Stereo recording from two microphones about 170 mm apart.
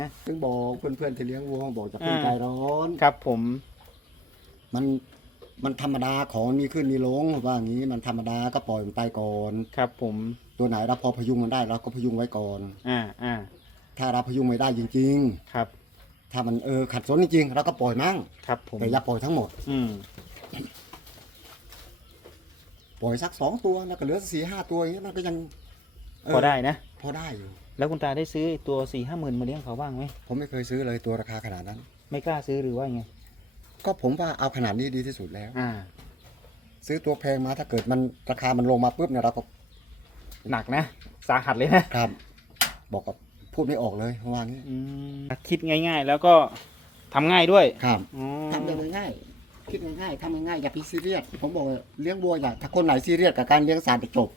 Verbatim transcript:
ถึงบอกเพื่อนๆที่เลี้ยงวัวบอกจะเป็นใจร้อนครับผมมันมันธรรมดาของมีขึ้นมีลงว่าอย่างนี้มันธรรมดาก็ปล่อยมันไปก่อนครับผมตัวไหนเราพอพยุงมันได้เราก็พยุงไว้ก่อนอ่าอ่าถ้าเราพยุงไม่ได้จริงๆครับถ้ามันเออขัดสนจริงๆเราก็ปล่อยมั่งครับผมแต่อย่าปล่อยทั้งหมดอืมปล่อยสักสองตัวแล้วก็เหลือสี่ห้าตัวอย่างนี้มันก็ยังพอได้นะพอได้อยู่แล้วคุณตาได้ซื้อตัวสี่ห้าหมื่นมาเลี้ยงเขาบ้างไหมผมไม่เคยซื้อเลยตัวราคาขนาดนั้นไม่กล้าซื้อหรือว่าไงก็ผมว่าเอาขนาดนี้ดีที่สุดแล้วอ่าซื้อตัวแพงมาถ้าเกิดมันราคามันลงมาปุ๊บเนี่ยเราก็หนักนะสาหัสเลยนะครับบอกกับพูดไม่ออกเลยเมื่อวานนี้คิดง่ายๆแล้วก็ทำง่ายด้วยครับทำได้ง่ายคิดง่ายๆทำง่ายๆอย่าไปซีเรียสผมบอกเลี้ยงวัวอย่าถ้าคนไหนซีเรียสกับการเลี้ยงสัตว์จะจบ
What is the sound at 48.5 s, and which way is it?
Speech, 60° right (ahead or behind).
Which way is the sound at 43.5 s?
50° right (ahead or behind).